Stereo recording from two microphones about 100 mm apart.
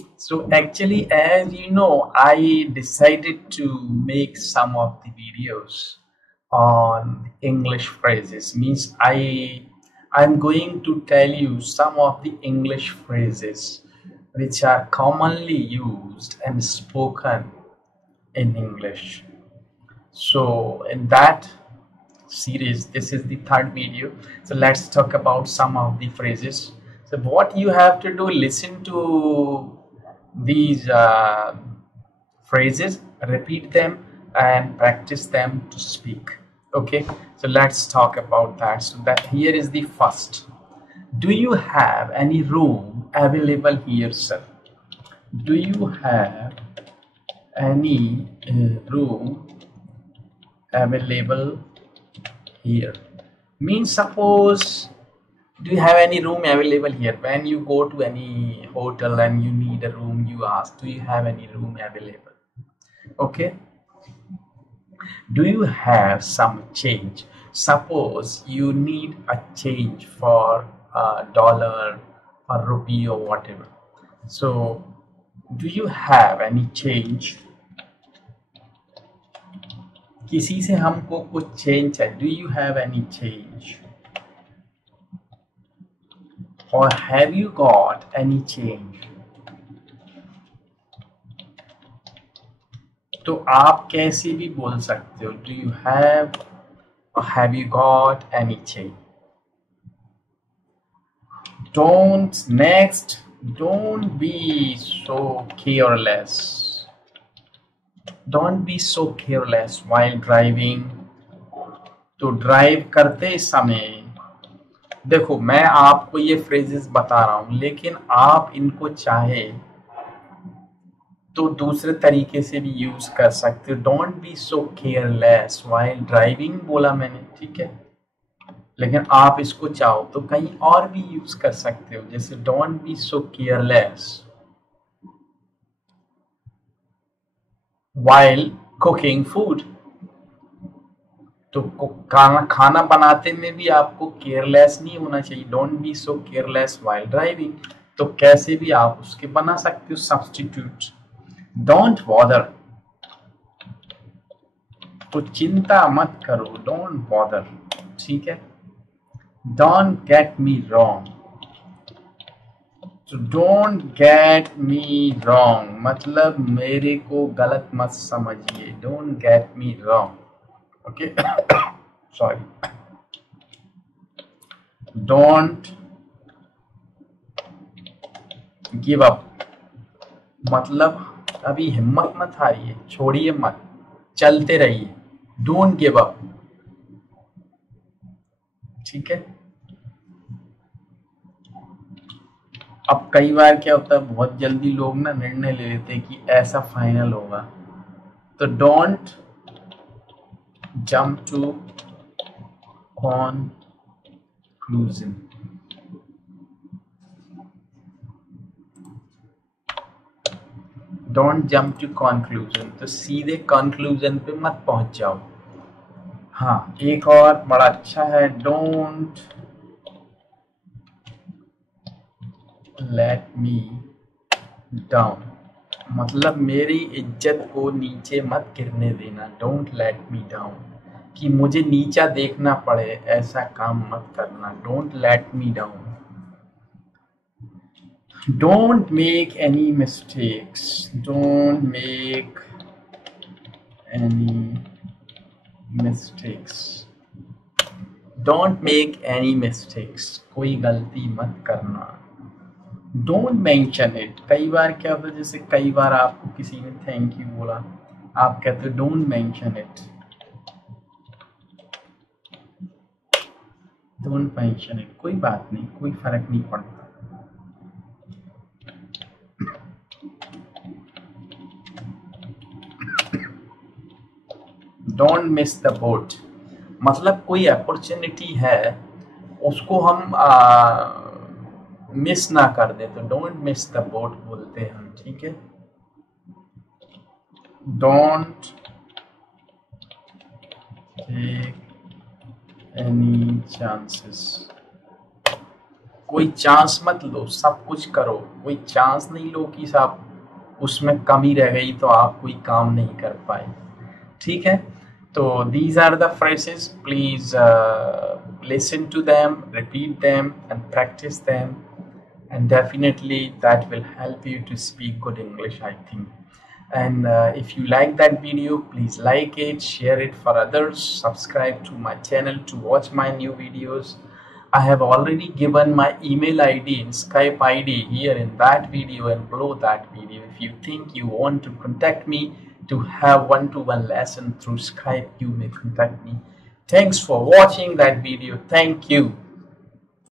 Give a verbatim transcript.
So actually, as you know, I decided to make some of the videos on English phrases. Means I I'm going to tell you some of the English phrases which are commonly used and spoken in English. So in that series, this is the third video. So let's talk about some of the phrases. So what you have to do, listen to these uh, phrases, repeat them and practice them to speak. Okay, so let's talk about that. So that here is the first. Do you have any room available here, sir? Do you have any uh, room available here? Means suppose, do you have any room available here? When you go to any hotel and you need a room, you ask, do you have any room available? Okay. Do you have some change? Suppose you need a change for a dollar or rupee or whatever. So do you have any change? किसी से हमको कुछ change है. Do you have any change? Or have you got any change? तो आप कैसे भी बोल सकते हो. Do you have or have you got any change? Don't next. Don't be so careless. Don't be so careless while driving. तो drive करते समय, देखो मैं आपको ये फ्रेजेस बता रहा हूं, लेकिन आप इनको चाहे तो दूसरे तरीके से भी यूज कर सकते हो. Don't be so careless while driving बोला मैंने, ठीक है, लेकिन आप इसको चाहो तो कहीं और भी यूज कर सकते हो. जैसे don't be so careless while cooking food. तो खाना खाना बनाते में भी आपको केयरलेस नहीं होना चाहिए. Don't be so careless while driving. तो कैसे भी आप उसके बना सकते हो सब्स्टिट्यूट. डोंट बॉदर, तो चिंता मत करो. डोंट बॉदर, ठीक है. Don't get me wrong. तो डोंट गेट मी रॉन्ग मतलब मेरे को गलत मत समझिए. Don't get me wrong. Okay, sorry. Don't give up मतलब अभी हिम्मत मत हारिए, छोड़िए मत, चलते रहिए. Don't give up. ठीक है। अब कई बार क्या होता है, बहुत जल्दी लोग ना निर्णय ले लेते हैं कि ऐसा फाइनल होगा, तो don't jump to conclusion। Don't jump to conclusion, तो सीधे conclusion पे मत पहुंच जाओ। हाँ, एक और बड़ा अच्छा है, डोंट लेट मी डाउन, मतलब मेरी इज्जत को नीचे मत गिरने देना। डोंट लेट मी डाउन, कि मुझे नीचा देखना पड़े, ऐसा काम मत करना। Don't let me down. Don't make any mistakes, don't make any mistakes, don't make any mistakes, कोई गलती मत करना। डोंट मेंशन इट, कई बार क्या होता है, जैसे कई बार आपको किसी ने थैंक यू बोला, आप कहते हो don't mention it, don't mention it, कोई बात नहीं, कोई फर्क नहीं पड़ता। डोंट मिस द बोट, मतलब कोई अपॉर्चुनिटी है उसको हम आ, मिस ना कर दे, तो डोंट मिस द बोट बोलते हैं हम, ठीक है। डोंट टेक एनी चांसेस, कोई चांस मत लो, सब कुछ करो, कोई चांस नहीं लो कि सब उसमें कमी रह गई तो आप कोई काम नहीं कर पाए, ठीक है। तो these are the phrases, please uh, listen to them, repeat them and practice them, and definitely that will help you to speak good English, I think. And uh, if you like that video, please like it, share it for others, subscribe to my channel to watch my new videos. I have already given my email I D and Skype I D here in that video and below that video. If you think you want to contact me to have one-to-one lesson through Skype, you may contact me. Thanks for watching that video. Thank you.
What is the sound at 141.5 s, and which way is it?
Speech, 5° right (ahead or behind).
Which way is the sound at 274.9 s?
15° right (ahead or behind).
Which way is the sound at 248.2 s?
5° right (ahead or behind).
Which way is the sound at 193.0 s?
15° right (ahead or behind).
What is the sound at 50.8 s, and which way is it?
Speech, 15° right (ahead or behind).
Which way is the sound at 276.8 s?
Centre (ahead or behind).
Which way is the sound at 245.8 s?
15° right (ahead or behind).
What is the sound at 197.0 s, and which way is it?
Speech, centre (ahead or behind).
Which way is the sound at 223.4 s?
10° right (ahead or behind).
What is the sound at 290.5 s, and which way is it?
Typing, 15° right (ahead or behind).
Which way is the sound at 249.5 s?
5° right (ahead or behind).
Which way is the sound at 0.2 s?
5° right (ahead or behind).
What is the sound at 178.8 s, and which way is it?
Speech, 10° right (ahead or behind).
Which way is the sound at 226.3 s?
10° right (ahead or behind).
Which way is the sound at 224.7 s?
15° right (ahead or behind).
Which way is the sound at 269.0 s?
15° right (ahead or behind).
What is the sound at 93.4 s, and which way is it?
A man's voice, 10° right (ahead or behind).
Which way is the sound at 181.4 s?
5° right (ahead or behind).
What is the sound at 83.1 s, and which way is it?
Music, 15° right (ahead or behind).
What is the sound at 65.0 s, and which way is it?
A man's voice, 10° right (ahead or behind).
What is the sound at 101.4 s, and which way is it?
A man's voice, 15° right (ahead or behind).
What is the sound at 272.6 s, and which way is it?
Typing, 15° right (ahead or behind).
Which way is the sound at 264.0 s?
10° right (ahead or behind).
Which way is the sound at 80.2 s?
15° right (ahead or behind).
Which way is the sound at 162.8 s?
15° right (ahead or behind).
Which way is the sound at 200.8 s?
15° right (ahead or behind).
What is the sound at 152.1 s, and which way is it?
Speech, 15° right (ahead or behind).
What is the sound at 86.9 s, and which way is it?
Speech, 10° right (ahead or behind).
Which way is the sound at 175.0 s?
15° right (ahead or behind).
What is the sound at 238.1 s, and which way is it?
Speech, 15° right (ahead or behind).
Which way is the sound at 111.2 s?
10° right (ahead or behind).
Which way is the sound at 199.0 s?
15° right (ahead or behind).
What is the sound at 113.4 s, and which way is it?
Clicking, 15° right (ahead or behind).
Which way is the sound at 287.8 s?
15° right (ahead or behind).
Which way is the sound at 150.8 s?
10° right (ahead or behind).